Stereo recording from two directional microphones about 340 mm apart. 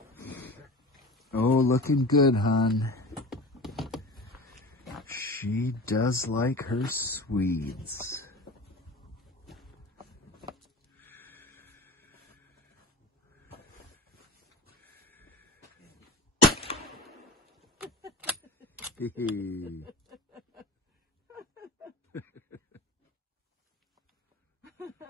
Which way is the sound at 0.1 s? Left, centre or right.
Centre.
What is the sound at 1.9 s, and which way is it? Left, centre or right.
A man's voice, left.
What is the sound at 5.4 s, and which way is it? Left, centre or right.
Speech, centre.